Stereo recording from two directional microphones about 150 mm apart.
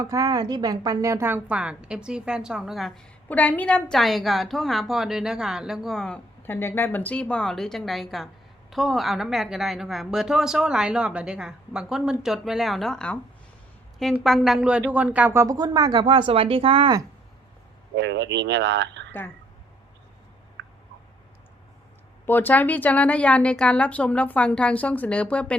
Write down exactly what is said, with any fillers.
ค่ะที่แบ่งปันแนวทางฝาก เอฟ ซี แฟนช่องนะคะผู้ใดมีน้ำใจก็โทรหาพ่อด้วยนะคะแล้วก็ท่านอยากได้บัญชีพ่อหรือจังใดก็โทรเอาน้ำแอดก็ได้นะคะเบอร์โทรโซ่หลายรอบแล้วเด้ค่ะบางคนมันจดไว้แล้วเนาะเอาเฮงปังดังรวยทุกคนกราบขอบพระคุณมากค่ะพ่อสวัสดีค่ะเออสวัสดีแม่ลาจ้ะโปรดใช้วิจารณญาณในการรับชมรับฟังทางช่องเสนอเพื่อเป็น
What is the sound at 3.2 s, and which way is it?
A woman's voice, 10° left (ahead or behind).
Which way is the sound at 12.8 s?
5° left (ahead or behind).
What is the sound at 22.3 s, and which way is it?
A woman's voice, 15° left (ahead or behind).